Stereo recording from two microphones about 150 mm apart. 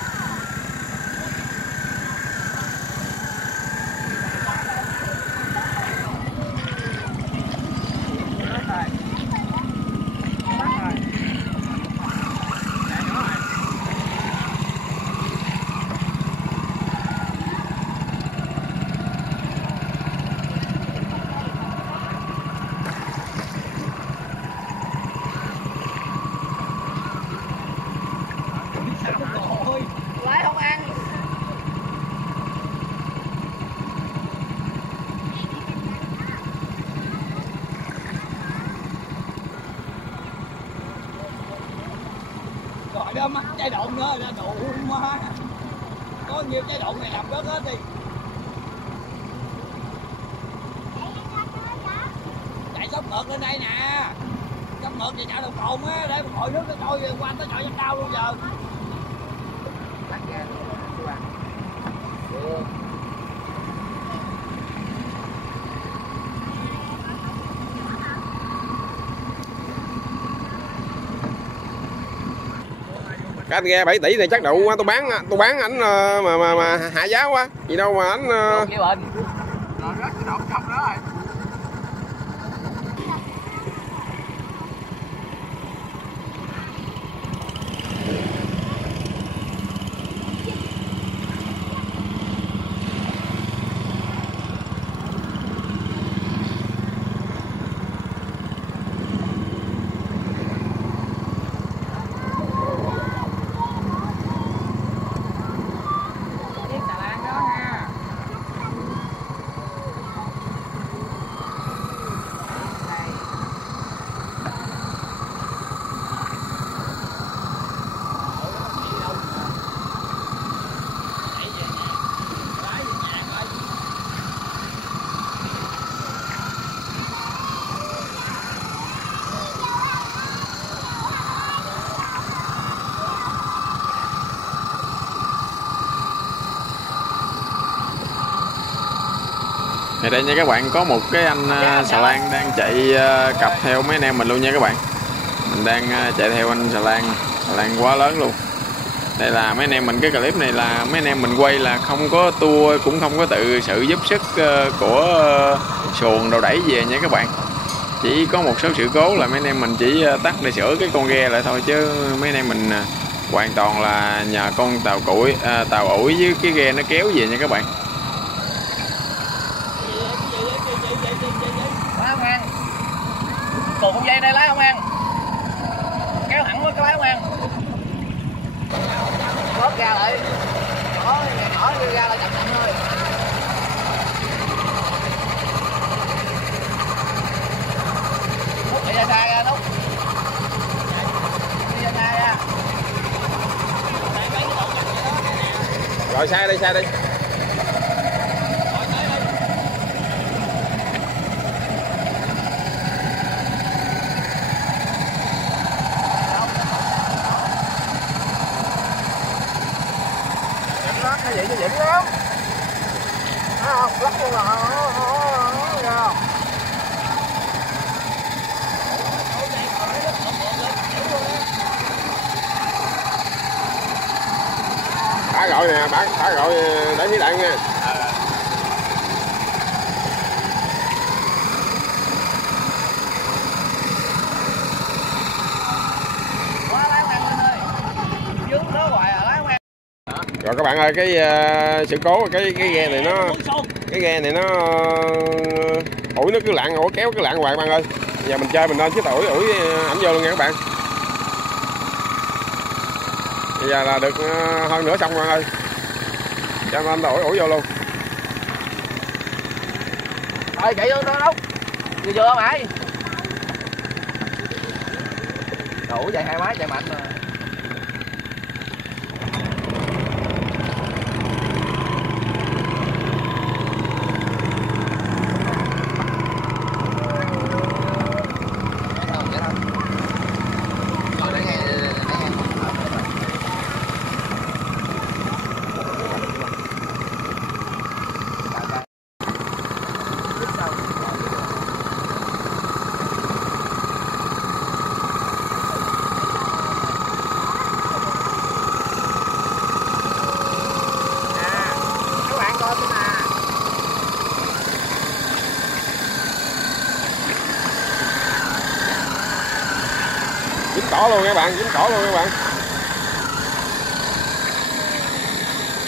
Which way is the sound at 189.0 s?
50° left (ahead or behind).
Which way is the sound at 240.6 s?
10° right (ahead or behind).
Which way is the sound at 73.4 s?
5° right (ahead or behind).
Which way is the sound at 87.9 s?
55° right (ahead or behind).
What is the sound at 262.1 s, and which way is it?
Speech, 5° left (ahead or behind).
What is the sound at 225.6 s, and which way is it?
Vehicle, 25° left (ahead or behind).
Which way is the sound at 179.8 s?
20° left (ahead or behind).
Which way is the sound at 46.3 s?
30° left (ahead or behind).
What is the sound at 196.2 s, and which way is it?
Speech, 25° left (ahead or behind).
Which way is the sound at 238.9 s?
85° left.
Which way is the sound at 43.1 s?
35° left (ahead or behind).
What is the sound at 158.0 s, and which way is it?
Speech, centre (ahead or behind).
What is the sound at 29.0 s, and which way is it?
Vehicle, 90° left.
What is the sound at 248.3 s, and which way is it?
Speech, 5° right (ahead or behind).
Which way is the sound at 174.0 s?
70° left (ahead or behind).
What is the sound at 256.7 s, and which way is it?
Speech, 15° right (ahead or behind).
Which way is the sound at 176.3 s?
65° left (ahead or behind).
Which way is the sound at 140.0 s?
Centre (ahead or behind).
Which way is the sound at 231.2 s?
75° right (ahead or behind).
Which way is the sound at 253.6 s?
10° right (ahead or behind).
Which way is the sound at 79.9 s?
5° right (ahead or behind).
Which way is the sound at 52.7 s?
35° left (ahead or behind).